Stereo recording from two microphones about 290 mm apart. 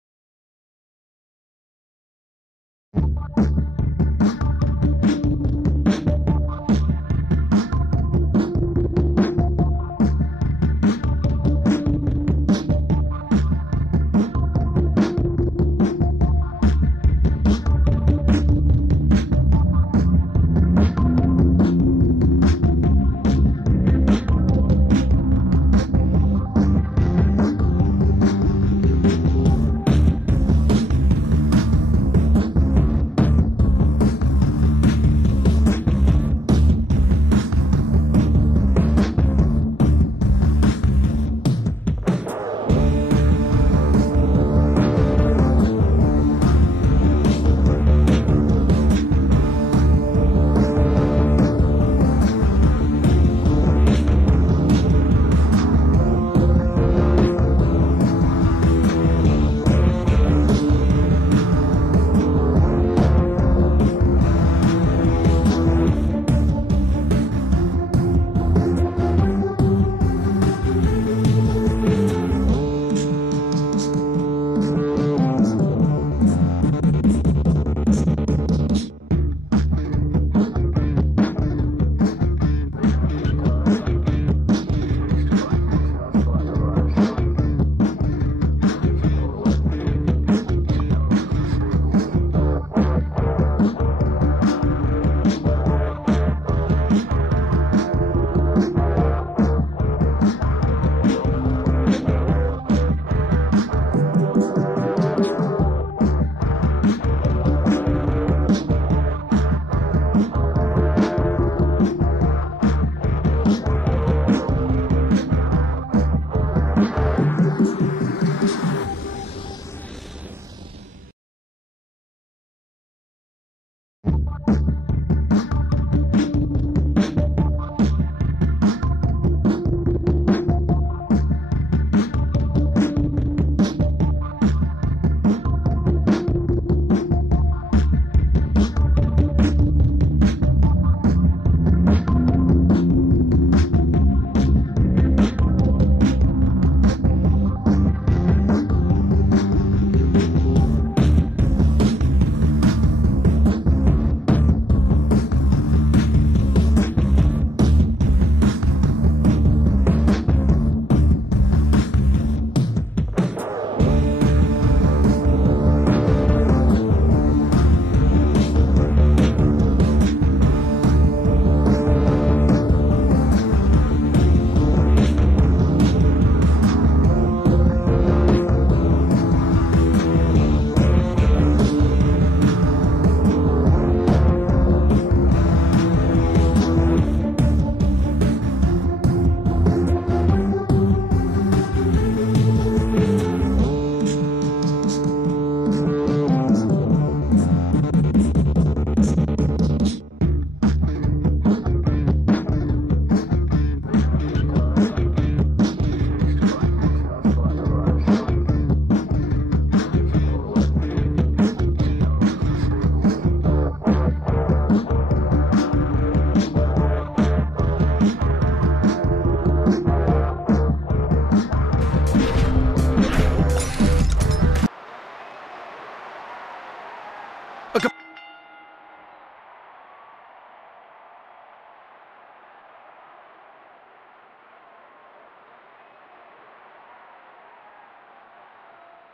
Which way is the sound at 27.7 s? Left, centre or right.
Left.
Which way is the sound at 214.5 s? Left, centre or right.
Centre.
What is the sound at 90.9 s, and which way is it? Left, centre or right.
Music, right.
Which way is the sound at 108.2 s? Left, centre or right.
Centre.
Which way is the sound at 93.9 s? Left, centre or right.
Left.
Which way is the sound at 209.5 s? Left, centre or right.
Left.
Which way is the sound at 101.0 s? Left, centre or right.
Left.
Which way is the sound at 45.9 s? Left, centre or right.
Left.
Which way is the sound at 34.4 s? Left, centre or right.
Left.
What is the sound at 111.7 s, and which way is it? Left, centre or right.
Music, left.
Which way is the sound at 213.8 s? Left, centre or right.
Centre.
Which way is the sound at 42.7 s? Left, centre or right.
Right.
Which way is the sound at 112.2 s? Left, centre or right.
Left.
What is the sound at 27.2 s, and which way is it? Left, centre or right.
Music, centre.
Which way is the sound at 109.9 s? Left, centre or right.
Right.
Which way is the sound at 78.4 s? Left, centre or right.
Centre.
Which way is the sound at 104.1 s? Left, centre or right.
Centre.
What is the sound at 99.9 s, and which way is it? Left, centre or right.
Music, left.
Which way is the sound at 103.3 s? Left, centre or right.
Right.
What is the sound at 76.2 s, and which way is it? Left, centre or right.
Music, left.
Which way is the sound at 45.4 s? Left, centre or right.
Centre.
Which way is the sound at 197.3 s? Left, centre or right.
Left.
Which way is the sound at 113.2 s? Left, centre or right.
Centre.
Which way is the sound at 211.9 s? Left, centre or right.
Right.